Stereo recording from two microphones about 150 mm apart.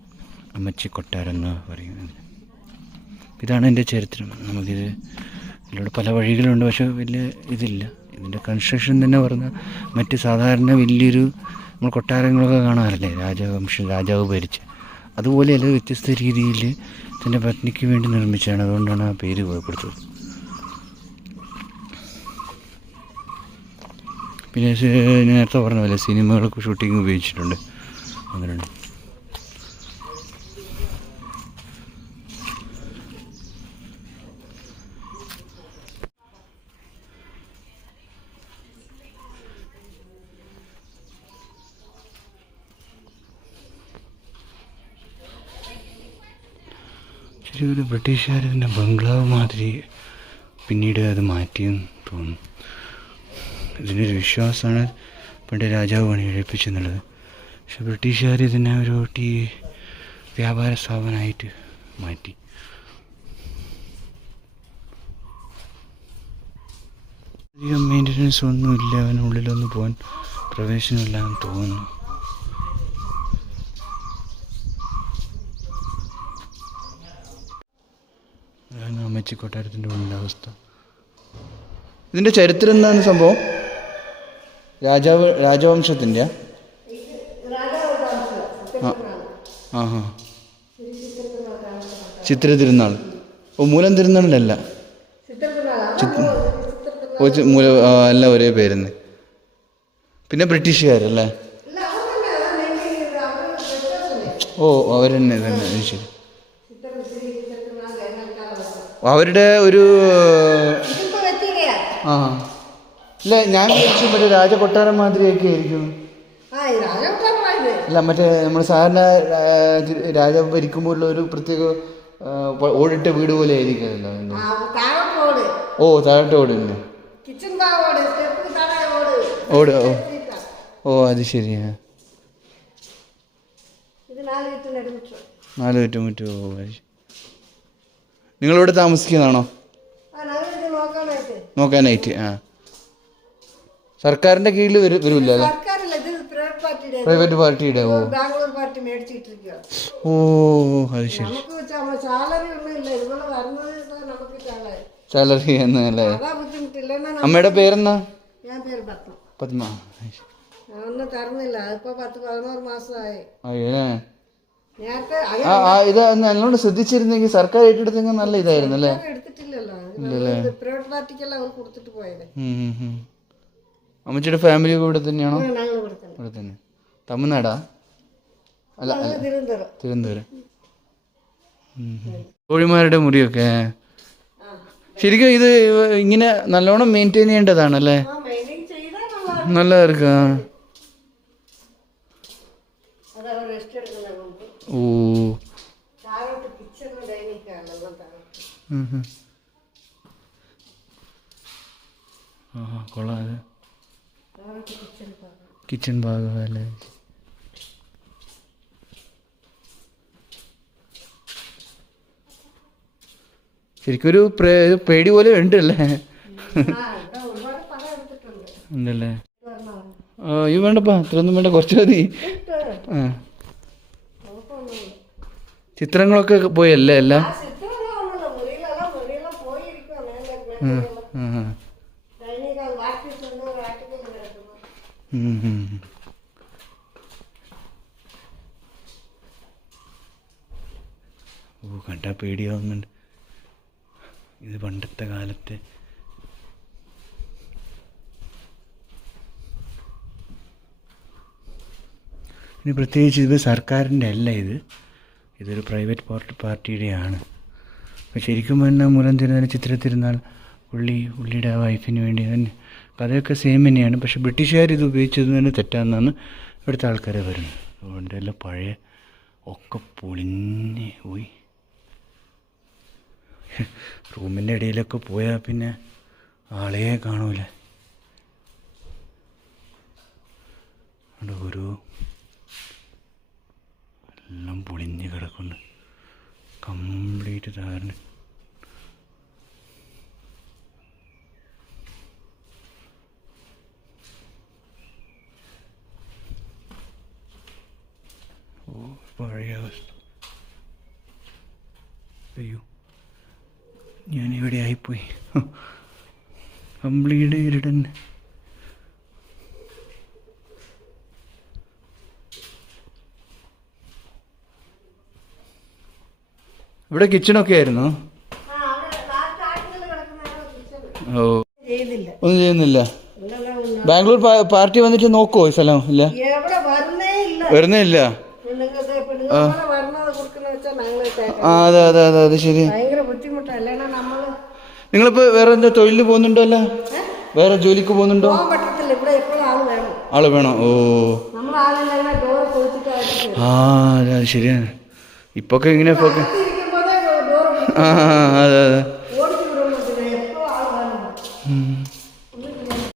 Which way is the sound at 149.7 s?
20° left (ahead or behind).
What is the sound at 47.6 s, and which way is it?
Speech, 10° left (ahead or behind).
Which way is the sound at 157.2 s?
15° left (ahead or behind).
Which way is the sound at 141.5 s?
20° right (ahead or behind).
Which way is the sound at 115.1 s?
30° left (ahead or behind).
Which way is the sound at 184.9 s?
10° left (ahead or behind).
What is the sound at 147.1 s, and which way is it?
A man's voice, 30° left (ahead or behind).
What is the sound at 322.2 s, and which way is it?
A man's voice, 45° left (ahead or behind).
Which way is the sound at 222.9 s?
15° left (ahead or behind).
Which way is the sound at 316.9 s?
30° left (ahead or behind).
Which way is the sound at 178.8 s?
25° left (ahead or behind).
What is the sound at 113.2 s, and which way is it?
Speech, 30° left (ahead or behind).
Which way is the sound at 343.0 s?
5° right (ahead or behind).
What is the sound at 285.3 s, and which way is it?
Speech, 5° left (ahead or behind).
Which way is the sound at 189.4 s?
15° left (ahead or behind).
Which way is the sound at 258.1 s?
15° left (ahead or behind).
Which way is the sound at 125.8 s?
45° left (ahead or behind).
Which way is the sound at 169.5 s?
90° left.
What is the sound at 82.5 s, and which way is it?
A man's voice, 20° right (ahead or behind).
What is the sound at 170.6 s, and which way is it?
Speech, 90° left.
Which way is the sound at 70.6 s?
10° left (ahead or behind).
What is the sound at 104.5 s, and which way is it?
Speech, 30° left (ahead or behind).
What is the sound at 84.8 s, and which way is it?
A man's voice, 40° left (ahead or behind).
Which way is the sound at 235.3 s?
15° left (ahead or behind).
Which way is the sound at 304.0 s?
15° left (ahead or behind).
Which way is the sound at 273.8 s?
25° left (ahead or behind).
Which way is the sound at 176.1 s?
20° left (ahead or behind).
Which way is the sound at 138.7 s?
25° right (ahead or behind).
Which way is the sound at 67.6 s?
5° left (ahead or behind).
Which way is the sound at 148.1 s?
75° left (ahead or behind).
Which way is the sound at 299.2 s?
10° left (ahead or behind).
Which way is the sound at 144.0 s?
25° left (ahead or behind).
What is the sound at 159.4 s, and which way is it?
A man's voice, 25° left (ahead or behind).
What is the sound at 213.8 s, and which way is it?
Speech, 20° left (ahead or behind).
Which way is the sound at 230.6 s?
30° left (ahead or behind).